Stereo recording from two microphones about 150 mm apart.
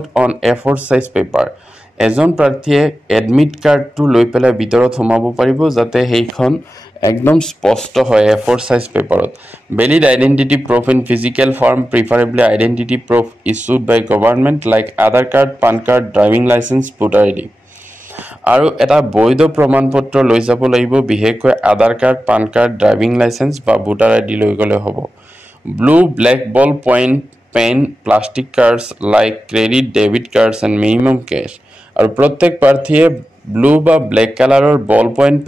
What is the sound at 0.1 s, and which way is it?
Speech, 5° right (ahead or behind).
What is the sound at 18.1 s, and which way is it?
A man's voice, 10° right (ahead or behind).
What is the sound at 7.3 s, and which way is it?
Speech, 5° left (ahead or behind).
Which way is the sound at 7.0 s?
25° left (ahead or behind).